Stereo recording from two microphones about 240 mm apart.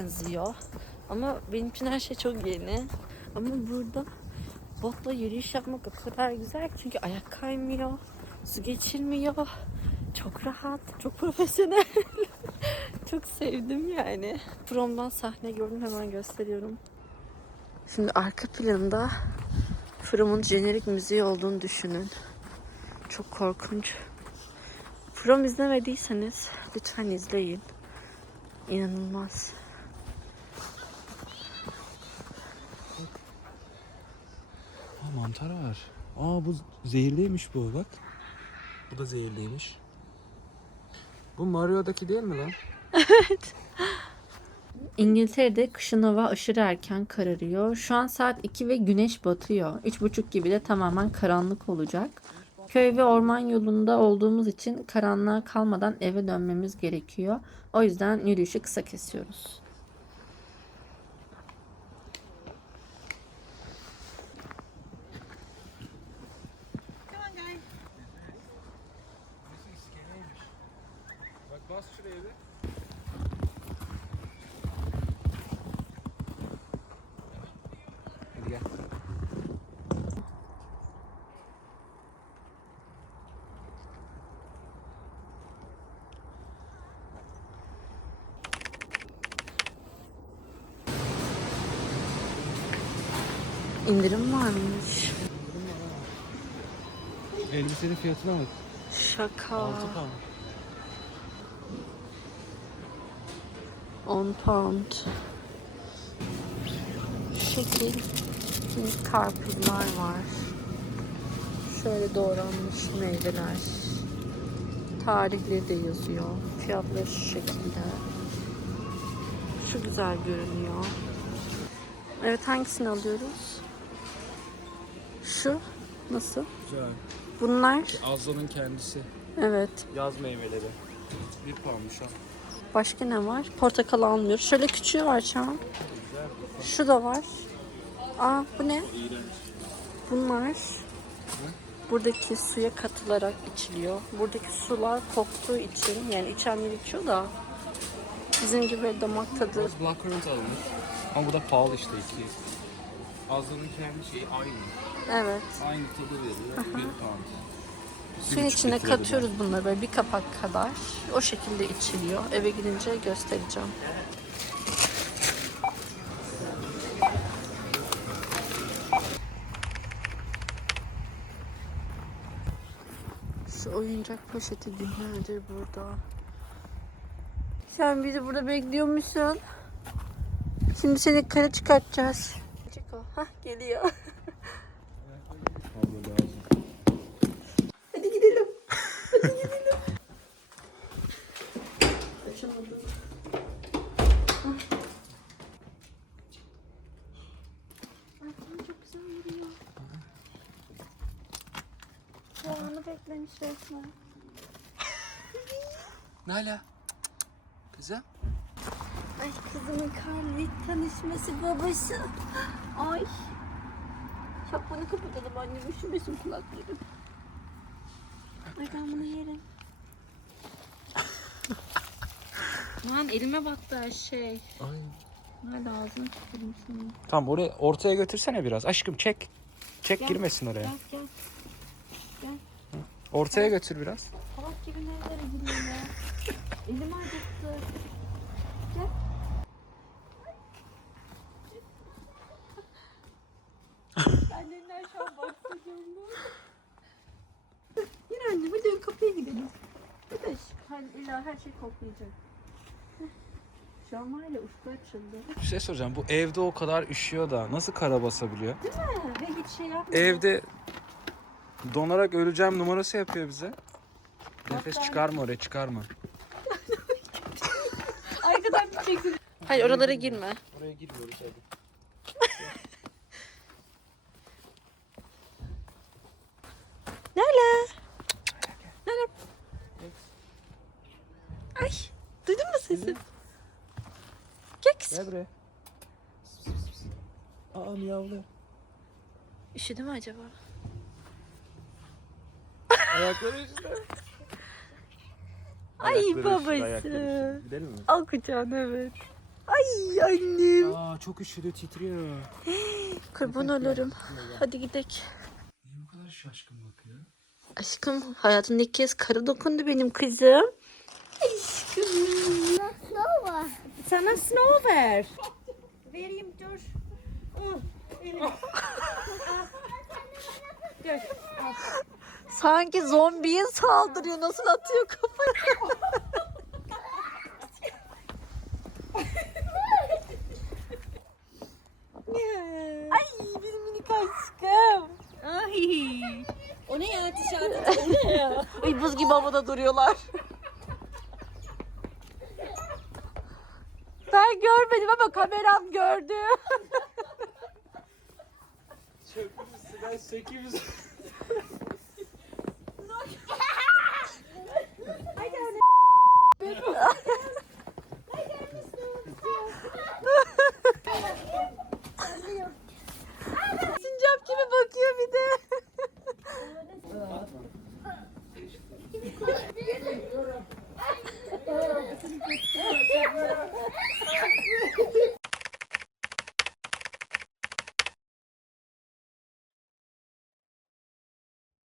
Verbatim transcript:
benziyor. Ama benim için her şey çok yeni. Ama burada botla yürüyüş yapmak o kadar güzel. Çünkü ayak kaymıyor, su geçirmiyor. Çok rahat, çok profesyonel. Çok sevdim yani. From'dan sahne gördüm, hemen gösteriyorum. Şimdi arka planda From'un jenerik müziği olduğunu düşünün. Çok korkunç. From izlemediyseniz lütfen izleyin. İnanılmaz. Aa, mantar var. Aa, bu zehirliymiş bu, bak. Bu da zehirliymiş. Bu Mario'daki değil mi lan? Evet. İngiltere'de kışın hava aşırı erken kararıyor. Şu an saat iki ve güneş batıyor. üç buçuk gibi de tamamen karanlık olacak. Köy ve orman yolunda olduğumuz için karanlığa kalmadan eve dönmemiz gerekiyor. O yüzden yürüyüşü kısa kesiyoruz. Bas şuraya bir. Hadi gel. İndirim varmış. Elbisenin fiyatına bak. Şaka. altı pound. on pound. Şekil karpuzlar var. Şöyle doğranmış meyveler. Tarihleri de yazıyor. Fiyatları şu şekilde. Şu güzel görünüyor. Evet, hangisini alıyoruz? Şu nasıl? Güzel. Bunlar? Azla'nın kendisi. Evet. Yaz meyveleri. Bir poundmuş ha. Başka ne var? Portakal almıyoruz. Şöyle küçüğü var şu an. Şu da var. Aa, bu ne? Bunlar buradaki suya katılarak içiliyor. Buradaki sular koktuğu için, yani içenler içiyor da bizim gibi damak tadı. Blackcurrant alınır. Ama bu da pahalı işte. iki. Azla'nın kendi şeyi aynı. Evet. Aynı tadı veriyor. Aha. Bir pound. Suyun içine katıyoruz bunları böyle bir kapak kadar. O şekilde içiliyor. Eve gidince göstereceğim. Şu oyuncak poşeti günlerdir burada. Sen bizi burada bekliyormuşsun. Şimdi seni yukarı çıkartacağız. Hah, geliyor. Hadi gidelim. Hadi gidelim. Açamadım. Ay, çok güzel vuruyor. Bu anı beklemiş resmen. Naila. Kızım. Ay kızımın Carla ilk tanışması babası. Ay. Şapkanı kapatalım annem, üşümesin kulaklarım. Ay ben bunu yerim. Lan elime battı her şey. Ay. Hadi ağzını tutayım seni. Tamam oraya ortaya götürsene biraz. Aşkım çek. Çek gel, girmesin oraya. Gel gel. Gel. Ortaya gel. Götür biraz. Salak gibi nerelere giriyor ya. Elim acıttı. Gel. Annenler şu an bakacağım. Yine anne hadi kapıya gidelim. Hadi hani illa her şey koklayacak. Şu an var ya ufku açıldı. Bir şey soracağım, bu evde o kadar üşüyor da nasıl kara basabiliyor? Değil mi? Ve hiç şey yapmıyor. Evde donarak öleceğim numarası yapıyor bize. Nefes hatta çıkarma oraya, çıkarma. Arkadan gideceksin. Hayır oralara girme. Oraya girmiyoruz hadi. Nala. Nala. Ay, duydun mu sesi? Gel kızım. Gel buraya. Aa miyavlıyor. Üşüdü mü acaba? Ayakları üşüdü. Ay ayakları babası. Üşüdü, gidelim mi? Al kucağına evet. Ay annem. Aa çok üşüdü, titriyor. Kurban olurum. Hadi gidelim. Niye bu kadar şaşkın bakıyor? Aşkım hayatımda ilk kez karı dokundu benim kızım. Aşkım. Snowver. Sana Snowver. Vereyim dur. Dur. Sanki zombiye saldırıyor. Nasıl atıyor kafayı? Ay benim minik aşkım. Ay. O ne ya tişört? O ne ya? Ay buz gibi havada duruyorlar. Ben görmedim ama kameram gördü. Çöpümüz, ben sekimiz. Haydi anne. Haydi anne. Sincap gibi bakıyor bir de.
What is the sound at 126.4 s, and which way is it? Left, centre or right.
Speech, centre.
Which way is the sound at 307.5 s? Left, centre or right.
Centre.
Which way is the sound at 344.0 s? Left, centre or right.
Centre.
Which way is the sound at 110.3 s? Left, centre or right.
Centre.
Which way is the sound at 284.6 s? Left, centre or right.
Centre.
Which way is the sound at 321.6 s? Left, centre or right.
Centre.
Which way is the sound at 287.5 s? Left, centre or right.
Right.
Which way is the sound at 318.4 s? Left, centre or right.
Centre.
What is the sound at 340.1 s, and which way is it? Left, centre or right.
Laughter, left.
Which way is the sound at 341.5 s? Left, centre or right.
Left.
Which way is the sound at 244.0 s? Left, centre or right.
Left.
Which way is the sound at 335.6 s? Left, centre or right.
Left.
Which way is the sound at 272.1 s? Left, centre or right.
Centre.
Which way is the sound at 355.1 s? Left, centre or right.
Centre.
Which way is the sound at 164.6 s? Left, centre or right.
Left.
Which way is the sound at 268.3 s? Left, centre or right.
Centre.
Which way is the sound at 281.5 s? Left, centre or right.
Centre.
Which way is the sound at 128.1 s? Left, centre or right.
Right.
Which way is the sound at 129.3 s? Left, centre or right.
Centre.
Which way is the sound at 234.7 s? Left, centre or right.
Left.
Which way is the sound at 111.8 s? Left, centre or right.
Centre.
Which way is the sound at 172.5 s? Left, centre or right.
Centre.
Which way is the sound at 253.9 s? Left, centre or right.
Centre.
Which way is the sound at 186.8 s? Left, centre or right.
Centre.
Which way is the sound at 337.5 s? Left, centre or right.
Centre.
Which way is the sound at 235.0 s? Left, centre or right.
Centre.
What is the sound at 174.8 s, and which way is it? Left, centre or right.
Speech, left.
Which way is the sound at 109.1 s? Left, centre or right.
Centre.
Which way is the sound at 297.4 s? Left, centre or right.
Centre.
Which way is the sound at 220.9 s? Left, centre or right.
Centre.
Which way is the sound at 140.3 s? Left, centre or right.
Centre.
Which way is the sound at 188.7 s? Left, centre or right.
Centre.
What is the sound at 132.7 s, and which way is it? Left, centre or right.
Speech, centre.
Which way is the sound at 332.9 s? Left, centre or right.
Centre.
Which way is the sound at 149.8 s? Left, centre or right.
Left.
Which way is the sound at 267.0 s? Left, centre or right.
Centre.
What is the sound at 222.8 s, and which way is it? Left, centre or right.
Speech, left.